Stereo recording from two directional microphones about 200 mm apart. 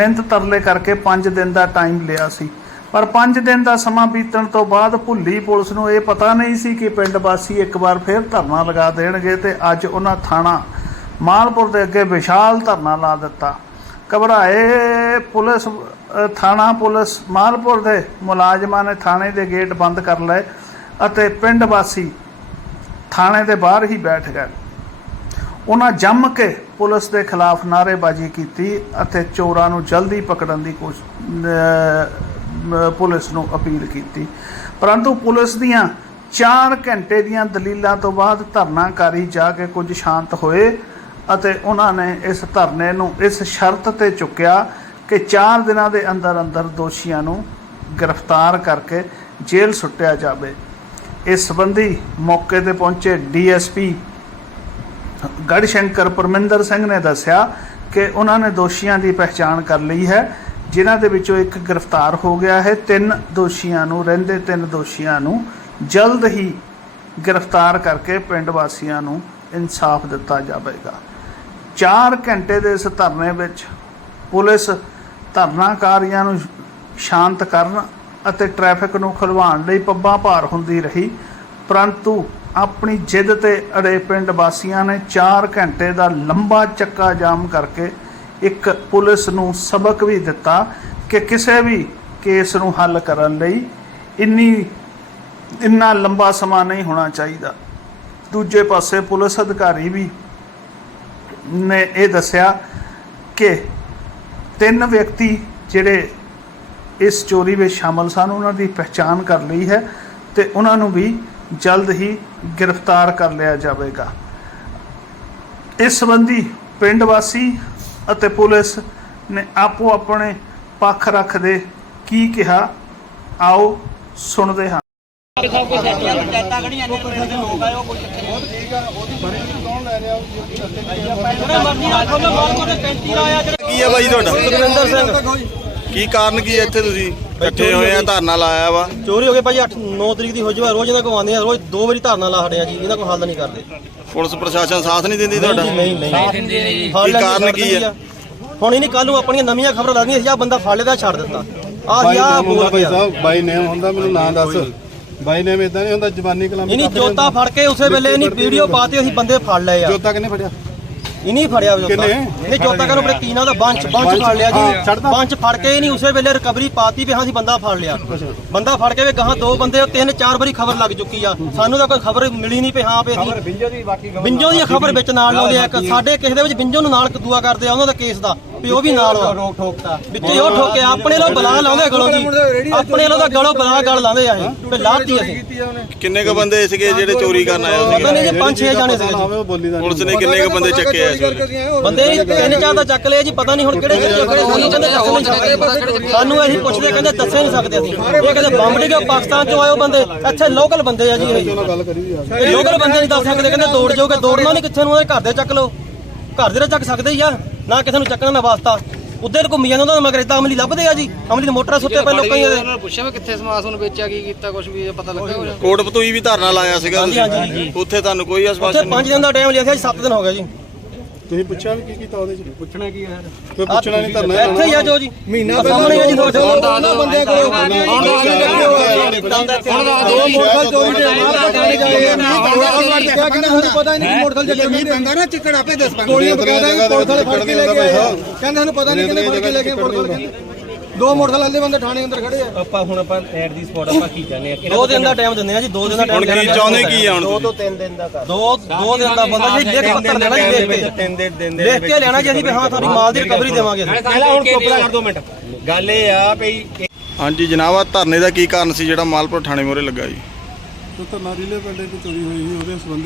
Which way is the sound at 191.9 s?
Centre (ahead or behind).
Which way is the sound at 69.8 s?
15° left (ahead or behind).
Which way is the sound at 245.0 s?
15° right (ahead or behind).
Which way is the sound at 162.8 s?
15° right (ahead or behind).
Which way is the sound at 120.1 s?
Centre (ahead or behind).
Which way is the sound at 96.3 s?
Centre (ahead or behind).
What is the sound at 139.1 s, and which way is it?
Speech, 20° right (ahead or behind).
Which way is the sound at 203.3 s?
15° right (ahead or behind).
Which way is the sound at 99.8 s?
Centre (ahead or behind).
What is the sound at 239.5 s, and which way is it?
A man's voice, 35° right (ahead or behind).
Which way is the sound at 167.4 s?
20° right (ahead or behind).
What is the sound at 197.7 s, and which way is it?
Speech, centre (ahead or behind).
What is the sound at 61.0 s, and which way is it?
Speech, centre (ahead or behind).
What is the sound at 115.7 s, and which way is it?
A man's voice, centre (ahead or behind).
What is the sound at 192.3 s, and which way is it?
A man's voice, 15° right (ahead or behind).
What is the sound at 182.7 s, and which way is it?
Speech, 20° right (ahead or behind).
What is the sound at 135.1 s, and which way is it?
A man's voice, 35° right (ahead or behind).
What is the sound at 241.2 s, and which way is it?
A man's voice, 30° right (ahead or behind).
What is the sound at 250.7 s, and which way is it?
Speech, 50° right (ahead or behind).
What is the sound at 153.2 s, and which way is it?
Speech, 20° left (ahead or behind).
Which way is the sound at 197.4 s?
20° right (ahead or behind).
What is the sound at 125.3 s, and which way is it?
Speech, 35° right (ahead or behind).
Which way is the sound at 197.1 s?
Centre (ahead or behind).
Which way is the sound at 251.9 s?
15° right (ahead or behind).